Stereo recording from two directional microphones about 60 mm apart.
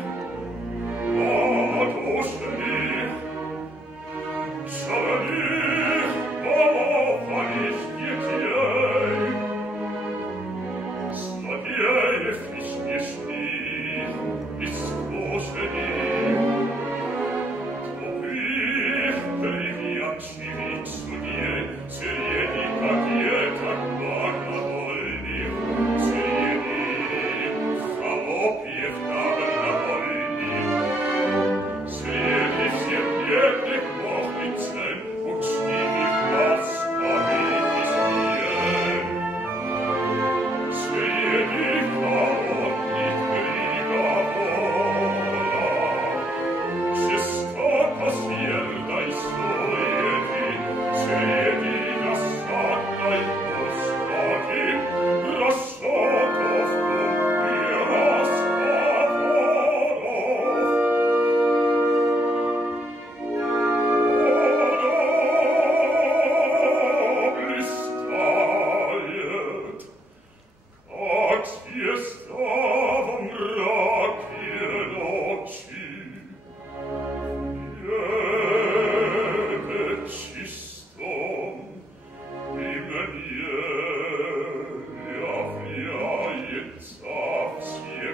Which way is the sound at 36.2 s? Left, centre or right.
Right.